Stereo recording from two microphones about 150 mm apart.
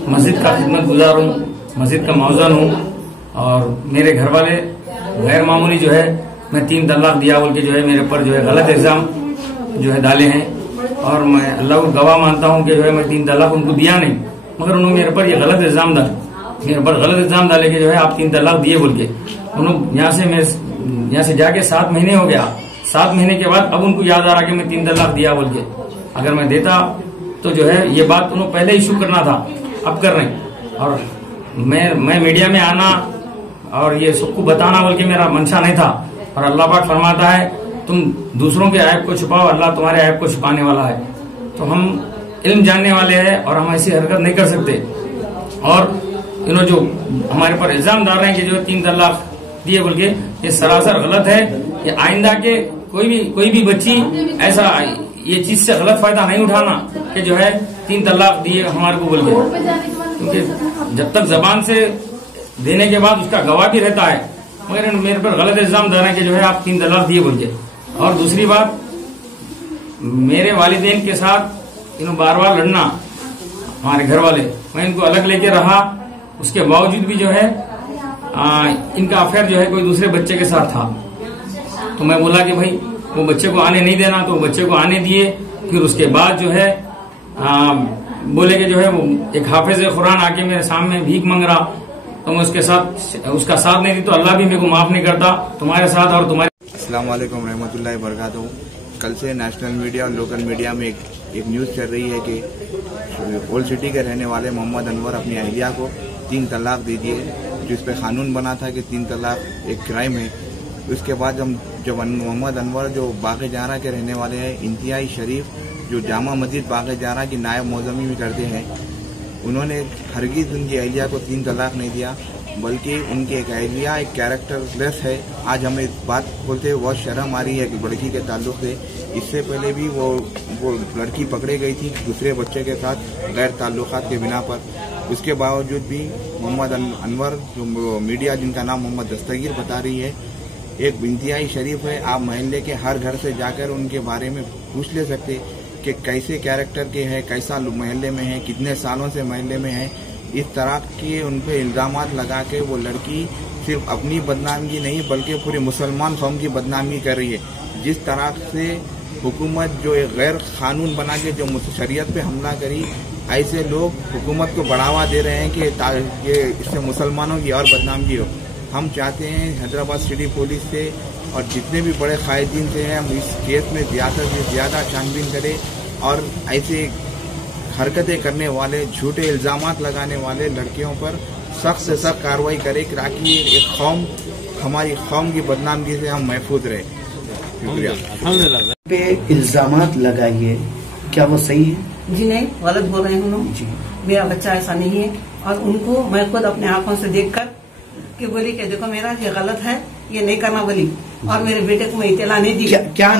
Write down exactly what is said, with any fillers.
मस्जिद का खिदमत गुजार हूँ, मस्जिद का मौजन हूँ और मेरे घर वाले गैर मामूली जो है मैं तीन तलाक दिया बोल के जो है मेरे ऊपर जो है गलत इल्जाम जो है डाले हैं और मैं अल्लाह को गवाह मानता हूँ कि जो है मैं तीन तलाक उनको दिया नहीं, मगर उन्होंने मेरे पर ये गलत इल्जाम डाले मेरे पर गलत इल्जाम डाले कि जो है आप तीन तलाक दिए बोल के। उन्होंने यहाँ से मेरे यहाँ से जाके सात महीने हो गया, सात महीने के बाद अब उनको याद आ रहा कि मैं तीन तलाक दिया बोल के। अगर मैं देता तो जो है ये बात उन्होंने पहले इशू करना था, अब कर रहे। और मैं मैं मीडिया में आना और ये सबको बताना बोल के मेरा मंशा नहीं था। और अल्लाह पाक फरमाता है तुम दूसरों के ऐब को छुपाओ, अल्लाह तुम्हारे ऐब को छुपाने वाला है। तो हम इल्म जानने वाले हैं और हम ऐसी हरकत नहीं कर सकते। और इन्होंने जो हमारे पर इल्जाम डाल रहे हैं कि जो तीन तलाक दिए बोल के, ये सरासर गलत है। ये आइंदा के कोई भी कोई भी बच्ची ऐसा ये चीज से गलत फायदा नहीं उठाना कि जो है तीन तलाक दिए हमारे को बोल के, क्योंकि जब तक जबान से देने के बाद उसका गवाह भी रहता है, मगर मेरे पर गलत इल्जाम डाल रहे हैं कि जो है आप तीन तलाक दिए बोल के। और दूसरी बात, मेरे वालिदैन के साथ इन्होंने बार बार लड़ना, हमारे घर वाले, मैं इनको अलग लेके रहा, उसके बावजूद भी जो है आ, इनका अफेयर जो है कोई दूसरे बच्चे के साथ था। तो मैं बोला कि भाई वो बच्चे को आने नहीं देना, तो वो बच्चे को आने दिए। फिर उसके बाद जो है आ, बोले कि जो है वो एक हाफिज कुरान आके मेरे सामने भीख मांग रहा, तो मैं उसके साथ उसका साथ नहीं दी तो अल्लाह भी मेरे को माफ नहीं करता तुम्हारे साथ और तुम्हारे। अस्सलाम वालेकुम रहमतुल्लाहि व बरकातहू। कल से नेशनल मीडिया और लोकल मीडिया में एक, एक न्यूज चल रही है कि ओल्ड सिटी के रहने वाले मोहम्मद अनवर अपनी अहलिया को तीन तलाक दे दिए, जिस पे कानून बना था कि तीन तलाक एक क्राइम है। उसके बाद हम जब मोहम्मद अनवर जो बाग़े जारा के रहने वाले हैं, इंतहाई शरीफ, जो जामा मस्जिद बाग़े जारा की नायब मौजमी भी करते हैं, उन्होंने हरगिज़ उनकी अहलिया को तीन तलाक नहीं दिया, बल्कि उनकी एक अहलिया एक कैरेक्टरलेस है। आज हमें इस बात बोलते बहुत शर्म आ रही है कि लड़की के ताल्लुक से इससे पहले भी वो वो लड़की पकड़े गई थी दूसरे बच्चे के साथ गैर ताल्लुकात के बिना पर। उसके बावजूद भी मोहम्मद अनवर, जो मीडिया जिनका नाम मोहम्मद दस्तगीर बता रही है, एक इंतहाई शरीफ है। आप मोहल्ले के हर घर से जाकर उनके बारे में पूछ ले सकते कि कैसे कैरेक्टर के हैं, कैसा मोहल्ले में है, कितने सालों से मोहल्ले में है। इस तरह के उन पर इल्जामात लगा के वो लड़की सिर्फ अपनी बदनामी नहीं बल्कि पूरे मुसलमान कौम की बदनामी कर रही है। जिस तरह से हुकूमत जो एक गैर कानून बना के जो शरीयत पे हमला करी, ऐसे लोग हुकूमत को बढ़ावा दे रहे हैं कि ये इससे मुसलमानों की और बदनामी हो। हम चाहते हैं हैदराबाद सिटी पुलिस से और जितने भी बड़े कायदीन से हैं, हम इस केस में ज़्यादा से ज़्यादा छानबीन करें और ऐसे हरकतें करने वाले, झूठे इल्जामात लगाने वाले लड़कियों पर सख्त से सख्त कार्रवाई करें ताकि एक कौम, हमारी कौम की बदनामी से हम महफूज रहे। शुक्रिया। पे इल्जामात लगाइए, क्या वो सही है? जी नहीं, गलत बोल रहे हैं उन्होंने। जी मेरा बच्चा ऐसा नहीं है और उनको मैं खुद अपने आंखों से देखकर कि बोली कि देखो मेरा ये गलत है, ये नहीं करना बोली, और मेरे बेटे को मैं इत्तला नहीं दी। क्या, क्या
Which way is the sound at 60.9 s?
15° right (ahead or behind).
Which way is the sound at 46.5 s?
20° right (ahead or behind).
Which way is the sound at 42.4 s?
15° right (ahead or behind).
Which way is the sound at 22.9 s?
15° right (ahead or behind).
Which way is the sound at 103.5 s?
10° right (ahead or behind).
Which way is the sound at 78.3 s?
15° right (ahead or behind).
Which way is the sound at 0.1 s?
15° right (ahead or behind).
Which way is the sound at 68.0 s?
15° right (ahead or behind).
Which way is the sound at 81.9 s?
20° right (ahead or behind).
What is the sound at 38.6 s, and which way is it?
A man's voice, 15° right (ahead or behind).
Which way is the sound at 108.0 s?
10° right (ahead or behind).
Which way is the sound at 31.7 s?
15° right (ahead or behind).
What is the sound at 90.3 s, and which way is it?
A man's voice, 15° right (ahead or behind).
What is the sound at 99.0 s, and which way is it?
A man's voice, 10° right (ahead or behind).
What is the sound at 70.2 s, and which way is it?
A man's voice, 15° right (ahead or behind).